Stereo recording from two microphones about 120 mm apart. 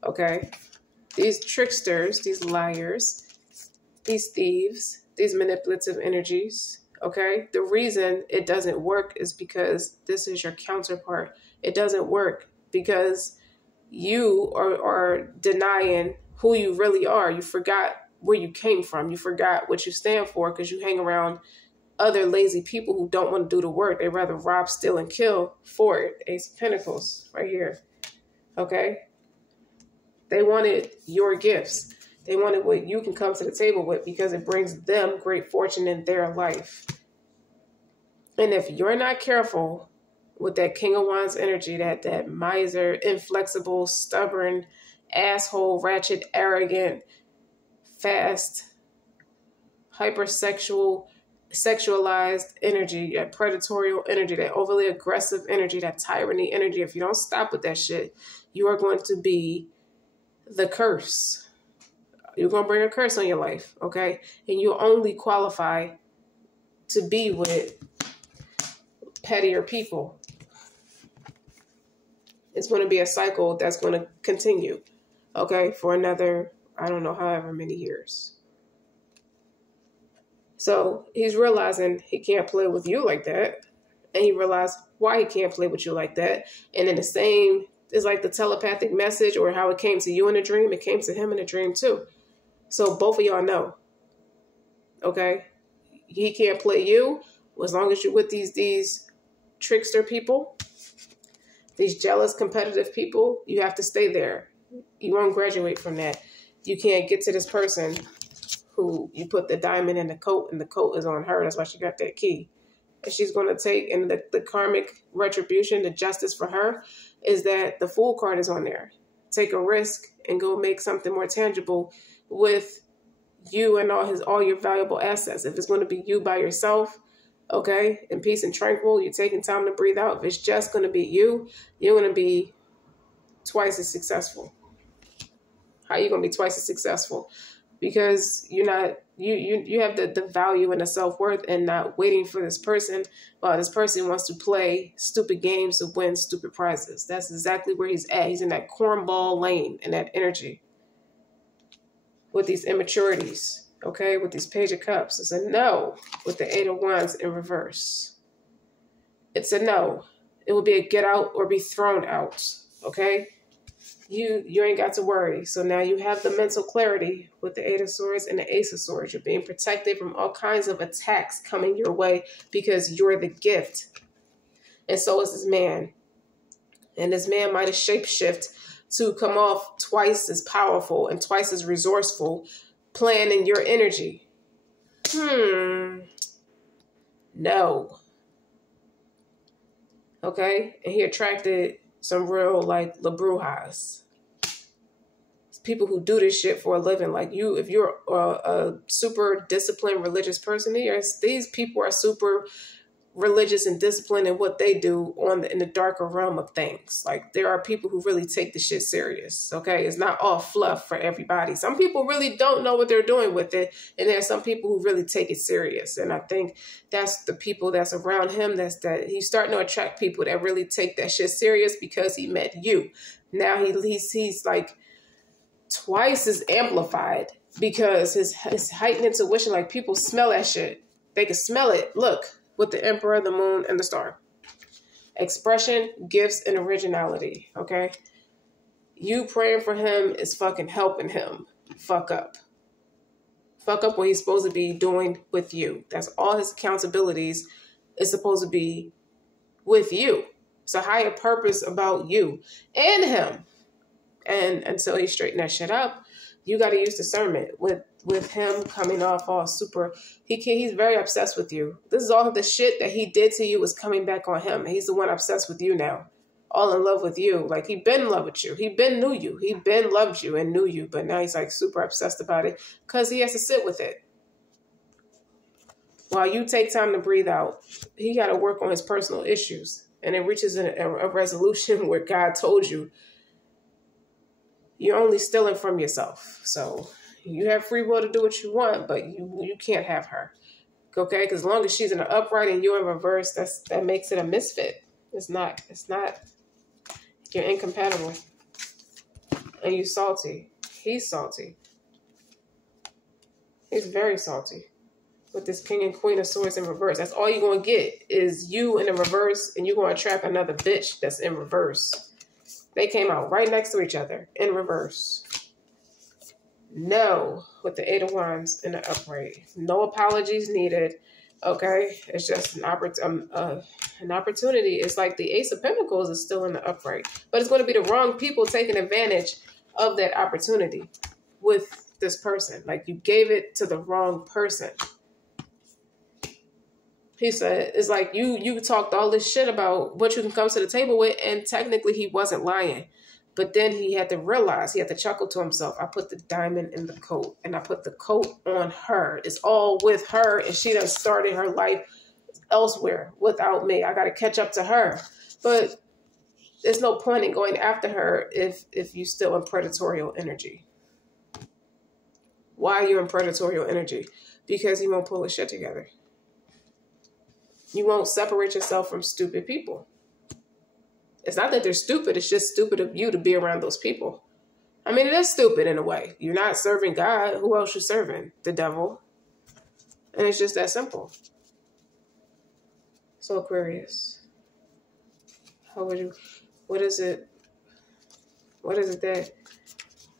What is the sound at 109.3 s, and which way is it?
Speech, 25° right (ahead or behind).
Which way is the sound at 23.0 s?
20° right (ahead or behind).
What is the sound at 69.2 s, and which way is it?
Speech, 25° right (ahead or behind).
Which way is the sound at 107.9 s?
40° left (ahead or behind).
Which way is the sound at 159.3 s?
15° right (ahead or behind).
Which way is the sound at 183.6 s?
20° right (ahead or behind).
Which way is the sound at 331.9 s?
20° right (ahead or behind).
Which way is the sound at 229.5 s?
20° right (ahead or behind).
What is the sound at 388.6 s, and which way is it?
Speech, 20° right (ahead or behind).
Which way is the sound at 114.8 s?
25° right (ahead or behind).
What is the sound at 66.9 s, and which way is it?
Speech, 20° right (ahead or behind).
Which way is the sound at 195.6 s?
20° right (ahead or behind).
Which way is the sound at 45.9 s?
15° right (ahead or behind).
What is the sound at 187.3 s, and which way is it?
Speech, 15° right (ahead or behind).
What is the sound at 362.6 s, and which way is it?
Speech, 20° right (ahead or behind).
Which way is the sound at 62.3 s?
20° right (ahead or behind).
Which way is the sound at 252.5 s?
25° right (ahead or behind).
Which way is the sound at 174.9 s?
20° right (ahead or behind).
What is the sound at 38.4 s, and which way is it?
Speech, 20° right (ahead or behind).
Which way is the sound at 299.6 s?
15° right (ahead or behind).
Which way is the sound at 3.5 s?
15° left (ahead or behind).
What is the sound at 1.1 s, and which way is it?
A woman's voice, 20° right (ahead or behind).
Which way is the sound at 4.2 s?
20° right (ahead or behind).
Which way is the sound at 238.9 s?
20° right (ahead or behind).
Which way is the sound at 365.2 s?
20° right (ahead or behind).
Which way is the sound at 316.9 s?
30° right (ahead or behind).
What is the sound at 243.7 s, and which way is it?
Speech, 20° right (ahead or behind).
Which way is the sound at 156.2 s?
5° right (ahead or behind).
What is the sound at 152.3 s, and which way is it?
Speech, 20° right (ahead or behind).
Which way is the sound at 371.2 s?
20° right (ahead or behind).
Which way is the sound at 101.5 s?
25° right (ahead or behind).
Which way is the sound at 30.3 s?
25° right (ahead or behind).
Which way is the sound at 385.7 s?
25° right (ahead or behind).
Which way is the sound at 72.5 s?
25° right (ahead or behind).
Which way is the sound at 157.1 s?
20° right (ahead or behind).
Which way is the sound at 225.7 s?
25° right (ahead or behind).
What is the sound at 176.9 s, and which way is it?
Speech, 15° right (ahead or behind).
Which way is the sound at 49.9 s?
20° right (ahead or behind).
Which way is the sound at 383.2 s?
20° right (ahead or behind).